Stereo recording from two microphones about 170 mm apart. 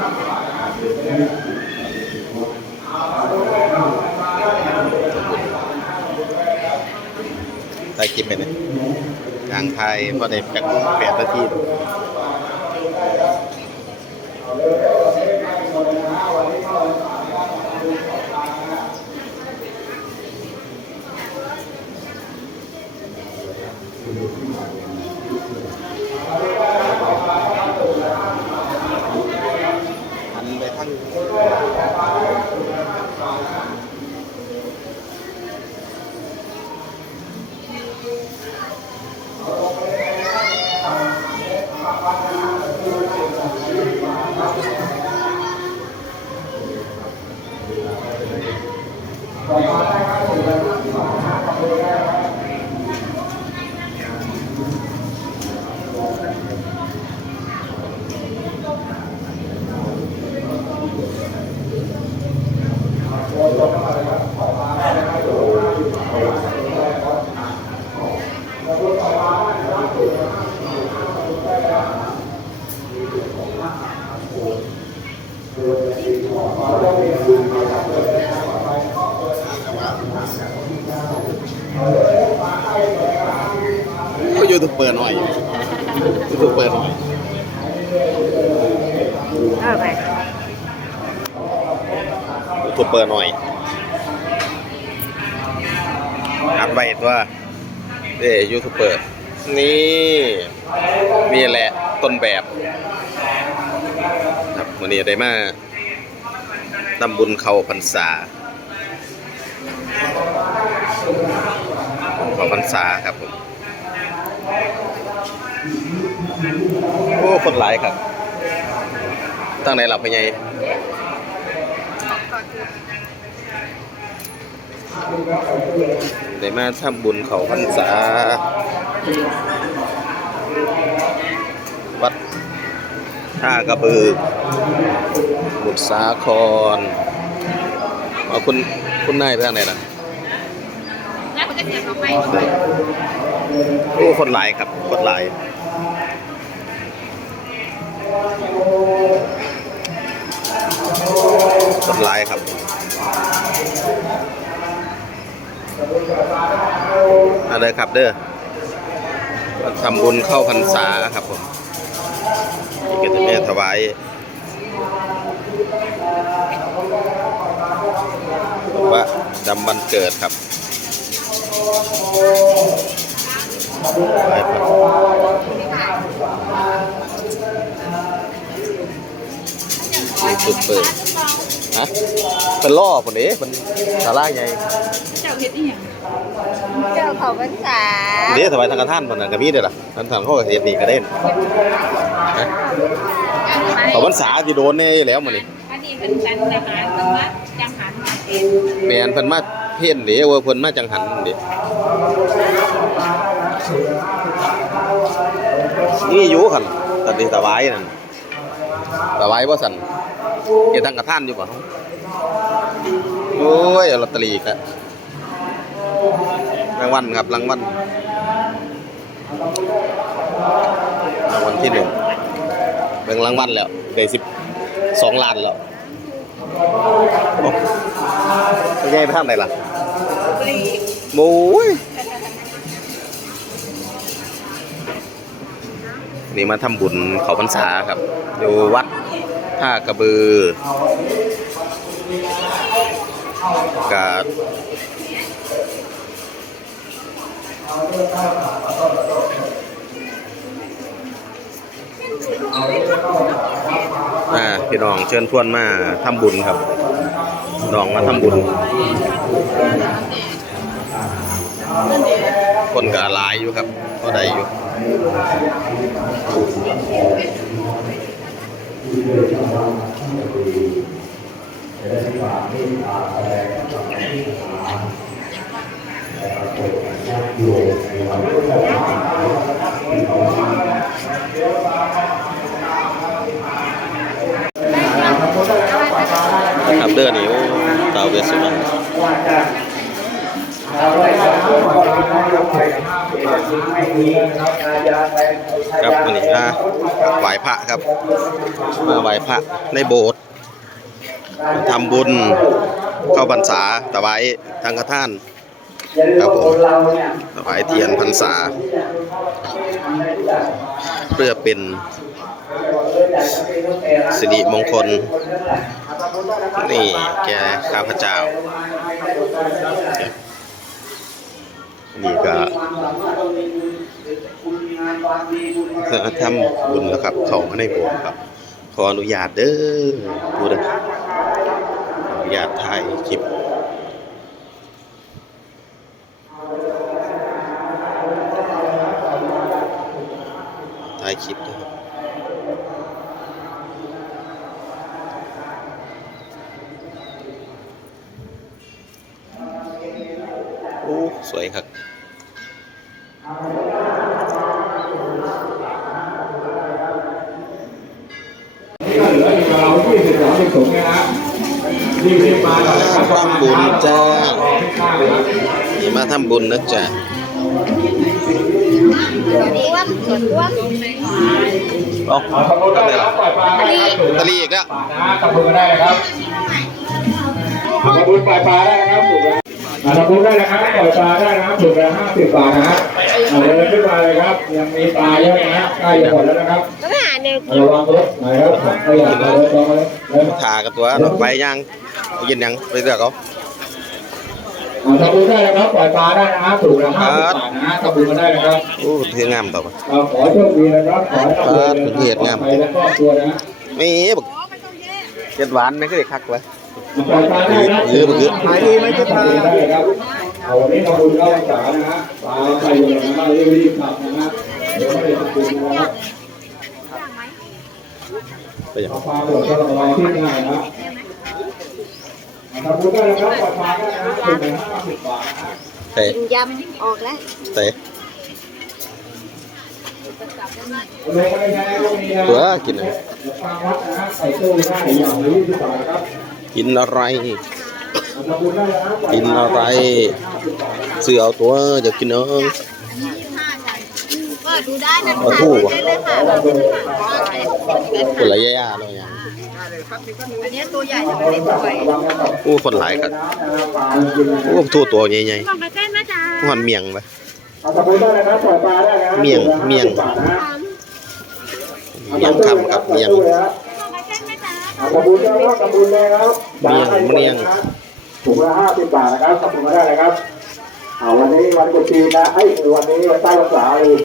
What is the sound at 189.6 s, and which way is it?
Speech, 35° right (ahead or behind).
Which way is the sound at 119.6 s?
15° right (ahead or behind).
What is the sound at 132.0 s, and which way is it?
Music, 25° right (ahead or behind).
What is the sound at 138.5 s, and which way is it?
Speech, 15° right (ahead or behind).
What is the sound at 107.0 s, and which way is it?
Speech, 5° right (ahead or behind).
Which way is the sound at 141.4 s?
5° left (ahead or behind).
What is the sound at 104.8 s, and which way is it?
Speech, 5° right (ahead or behind).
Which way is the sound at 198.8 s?
20° right (ahead or behind).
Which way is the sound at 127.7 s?
25° right (ahead or behind).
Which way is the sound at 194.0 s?
30° right (ahead or behind).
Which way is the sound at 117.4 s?
10° right (ahead or behind).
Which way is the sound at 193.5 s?
20° right (ahead or behind).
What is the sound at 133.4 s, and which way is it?
Speech, 15° right (ahead or behind).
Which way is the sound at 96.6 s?
15° right (ahead or behind).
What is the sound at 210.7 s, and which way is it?
A man's voice, 20° right (ahead or behind).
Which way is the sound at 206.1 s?
20° right (ahead or behind).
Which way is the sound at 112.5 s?
Centre (ahead or behind).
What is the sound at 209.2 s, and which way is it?
A man's voice, 20° right (ahead or behind).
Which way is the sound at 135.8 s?
25° right (ahead or behind).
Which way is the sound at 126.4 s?
10° right (ahead or behind).